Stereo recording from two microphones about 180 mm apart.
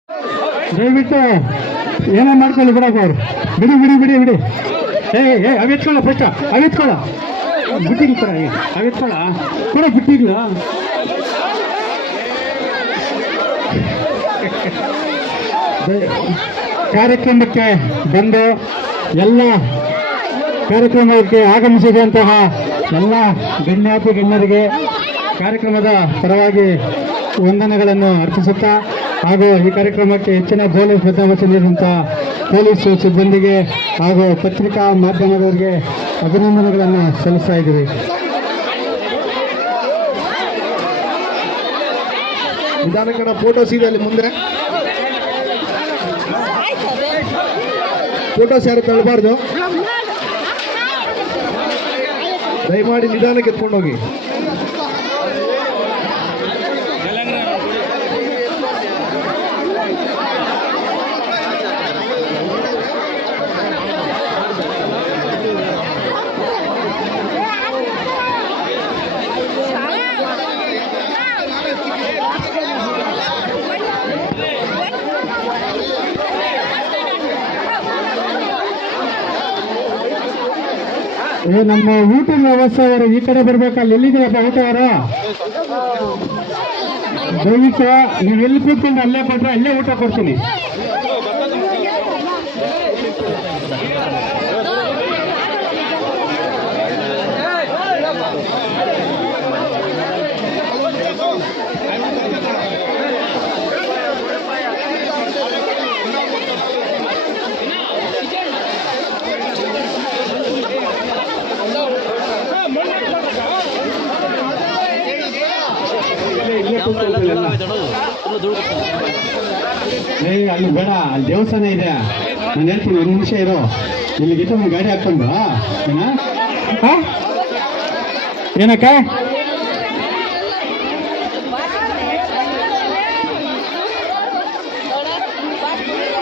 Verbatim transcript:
ದಯವಿಟ್ಟು ಏನೋ ಮಾಡ್ಕೊಳ್ಳಿ ಬಿಡಪ್ಪ ಅವ್ರು. ಬಿಡಿ ಬಿಡಿ ಬಿಡಿ ಬಿಡಿ ಏ ಏ ಅವೆತ್ಕೊಳ್ಳ ಫಸ್ಟ್ ಅವೆತ್ಕೊಳ್ಳ ಬಿಟ್ಟಿಗೆ ಥರ ಅವೆತ್ಕೊಳ್ಳ ಕೂಡ ಬಿಟ್ಟಿಗ್ಲ ಕಾರ್ಯಕ್ರಮಕ್ಕೆ ಬಂದು ಎಲ್ಲ ಕಾರ್ಯಕ್ರಮಕ್ಕೆ ಆಗಮಿಸಿದಂತಹ ಎಲ್ಲ ಗಣ್ಯಾತಿ ಗಣ್ಯರಿಗೆ ಕಾರ್ಯಕ್ರಮದ ಪರವಾಗಿ ವಂದನೆಗಳನ್ನು ಅರ್ಪಿಸುತ್ತಾ ಹಾಗೂ ಈ ಕಾರ್ಯಕ್ರಮಕ್ಕೆ ಹೆಚ್ಚಿನ ಪೊಲೀಸ್ ಬಂದೋಬಸ್ತ್ ನೀಡಿದಂಥ ಪೊಲೀಸ್ ಸಿಬ್ಬಂದಿಗೆ ಹಾಗೂ ಪತ್ರಿಕಾ ಮಾಧ್ಯಮದವರಿಗೆ ಅಭಿನಂದನೆಗಳನ್ನು ಸಲ್ಲಿಸ್ತಾ ಇದ್ದೀವಿ. ವಿಧಾನಕರ ಫೋಟೋಸ್ ಇದೆ ಅಲ್ಲಿ ಮುಂದೆ. ಫೋಟೋಸ್ ಯಾರು ತಳ್ಳಬಾರ್ದು, ದಯಮಾಡಿ ನಿಧಾನಕ್ಕೆ ಎತ್ಕೊಂಡೋಗಿ. ಏ ನಮ್ಮ ಊಟದ ವ್ಯವಸ್ಥೆ ಅವರು ಈ ಕಡೆ ಬರ್ಬೇಕಲ್ಲ, ಎಲ್ಲಿದ್ದೀರಪ್ಪ ಊಟ ಅವರು? ದಯವಿಟ್ಟು ನೀವು ಎಲ್ಲಿ ಕೂತ್ಕೊಂಡು ಅಲ್ಲೇ ಕೊಟ್ರೆ ಅಲ್ಲೇ ಊಟ ಕೊಡ್ತೀನಿ. ಏ ಅಲ್ಲಿ ಬೇಡ, ಅಲ್ಲಿ ದೇವಸ್ಥಾನ ಇದೆ, ನಾನು ಹೇಳ್ತೀನಿ ಒಂದು ನಿಮಿಷ ಇರೋ. ಇಲ್ಲಿ ಗಿಟ್ಟ ಗಾಡಿ ಹಾಕೊಂಡು ಏನ ಏನಕ್ಕ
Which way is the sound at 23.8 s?
45° left (ahead or behind).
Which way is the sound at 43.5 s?
50° left (ahead or behind).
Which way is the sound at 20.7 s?
50° left (ahead or behind).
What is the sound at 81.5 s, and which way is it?
A man's voice, 45° left (ahead or behind).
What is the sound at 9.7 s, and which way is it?
Speech, 50° left (ahead or behind).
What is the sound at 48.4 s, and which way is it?
A man's voice, 50° left (ahead or behind).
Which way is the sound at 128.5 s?
35° left (ahead or behind).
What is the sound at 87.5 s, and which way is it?
A man's voice, 50° left (ahead or behind).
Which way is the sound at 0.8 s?
50° left (ahead or behind).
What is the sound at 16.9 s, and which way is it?
Speech, 50° left (ahead or behind).